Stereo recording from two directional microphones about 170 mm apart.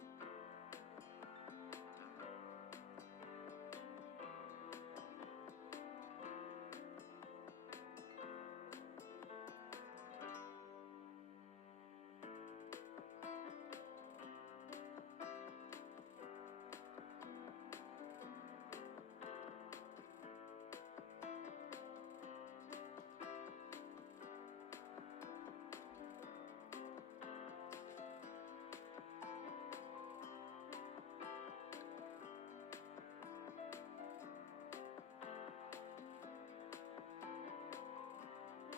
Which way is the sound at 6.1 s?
45° left (ahead or behind).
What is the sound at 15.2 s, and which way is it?
Music, 45° left (ahead or behind).